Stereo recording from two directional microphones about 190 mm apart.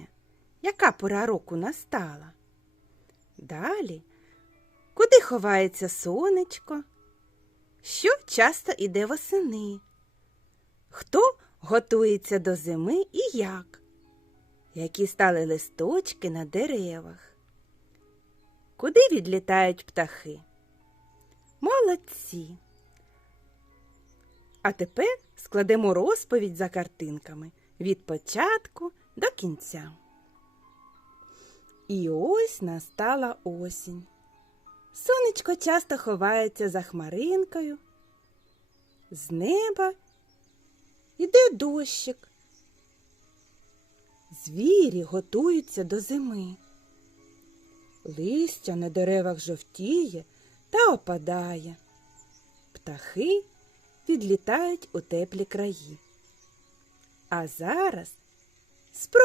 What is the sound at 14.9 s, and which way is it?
Speech, 5° right (ahead or behind).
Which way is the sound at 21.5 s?
5° right (ahead or behind).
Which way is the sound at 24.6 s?
5° right (ahead or behind).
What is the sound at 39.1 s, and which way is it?
Speech, 20° right (ahead or behind).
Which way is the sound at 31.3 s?
20° right (ahead or behind).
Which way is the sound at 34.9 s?
20° right (ahead or behind).